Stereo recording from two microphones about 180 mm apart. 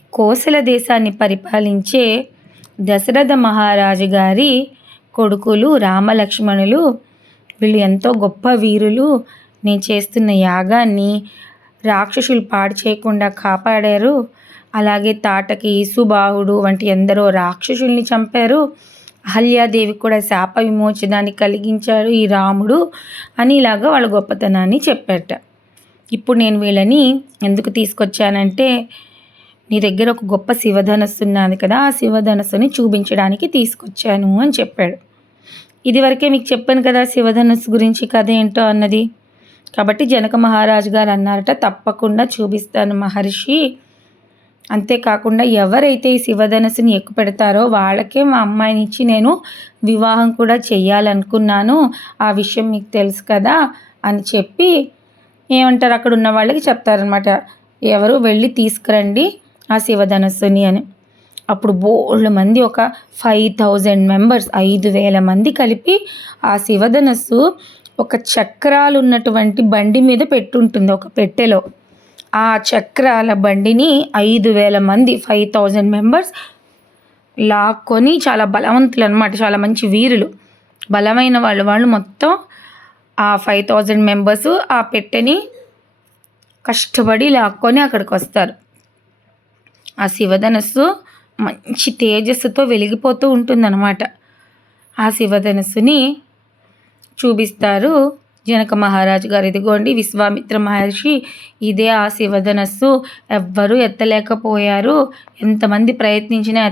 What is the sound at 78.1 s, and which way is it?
A woman's voice, centre (ahead or behind).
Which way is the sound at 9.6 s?
5° right (ahead or behind).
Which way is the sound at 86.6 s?
15° right (ahead or behind).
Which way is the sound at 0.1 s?
15° right (ahead or behind).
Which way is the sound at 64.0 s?
15° right (ahead or behind).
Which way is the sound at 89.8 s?
5° right (ahead or behind).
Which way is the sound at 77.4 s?
10° left (ahead or behind).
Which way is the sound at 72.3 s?
Centre (ahead or behind).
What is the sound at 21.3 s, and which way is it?
A woman's voice, 10° right (ahead or behind).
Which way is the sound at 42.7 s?
5° right (ahead or behind).